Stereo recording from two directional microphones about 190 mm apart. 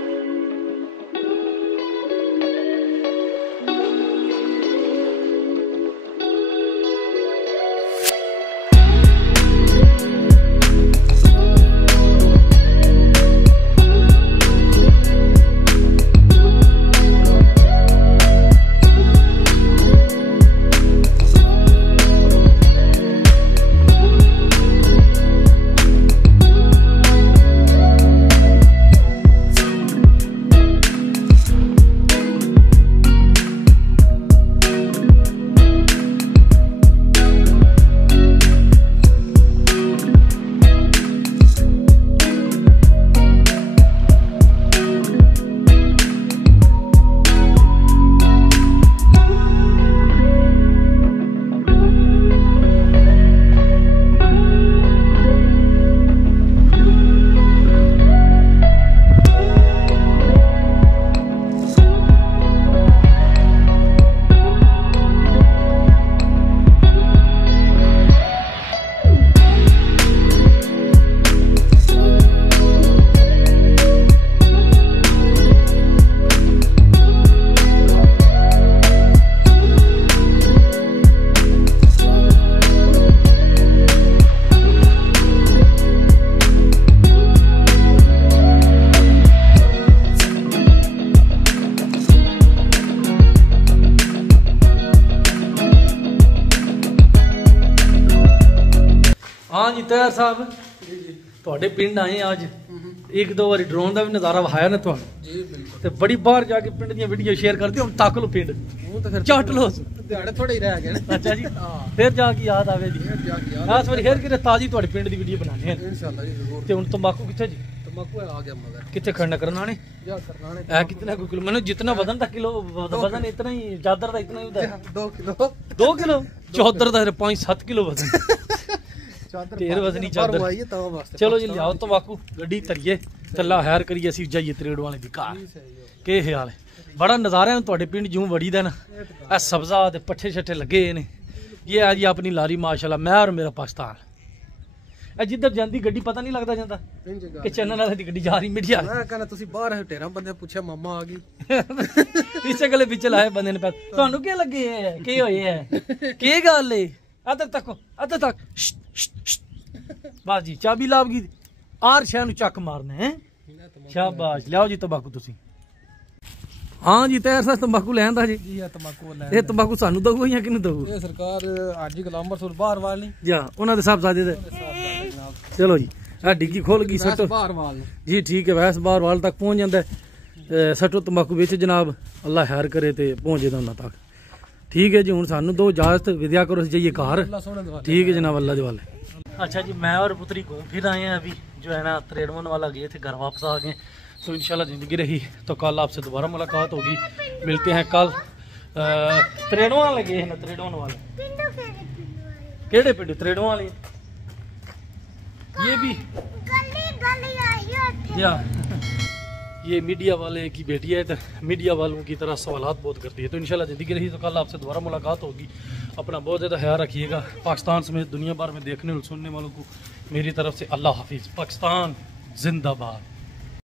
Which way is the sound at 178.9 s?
10° right (ahead or behind).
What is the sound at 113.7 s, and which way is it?
A man's voice, centre (ahead or behind).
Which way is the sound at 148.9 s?
15° right (ahead or behind).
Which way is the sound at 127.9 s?
15° right (ahead or behind).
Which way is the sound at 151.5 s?
5° left (ahead or behind).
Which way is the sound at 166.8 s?
10° right (ahead or behind).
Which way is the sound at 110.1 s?
15° right (ahead or behind).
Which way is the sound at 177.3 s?
25° left (ahead or behind).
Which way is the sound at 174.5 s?
40° right (ahead or behind).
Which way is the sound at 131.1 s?
Centre (ahead or behind).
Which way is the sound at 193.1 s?
20° left (ahead or behind).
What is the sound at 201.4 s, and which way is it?
Children playing, 10° right (ahead or behind).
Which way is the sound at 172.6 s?
10° left (ahead or behind).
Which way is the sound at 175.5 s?
15° right (ahead or behind).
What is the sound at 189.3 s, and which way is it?
Speech, centre (ahead or behind).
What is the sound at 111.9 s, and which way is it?
Speech, 5° left (ahead or behind).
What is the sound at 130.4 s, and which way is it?
Speech, 20° right (ahead or behind).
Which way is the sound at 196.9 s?
25° right (ahead or behind).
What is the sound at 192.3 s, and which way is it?
Speech, 20° left (ahead or behind).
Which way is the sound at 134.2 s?
Centre (ahead or behind).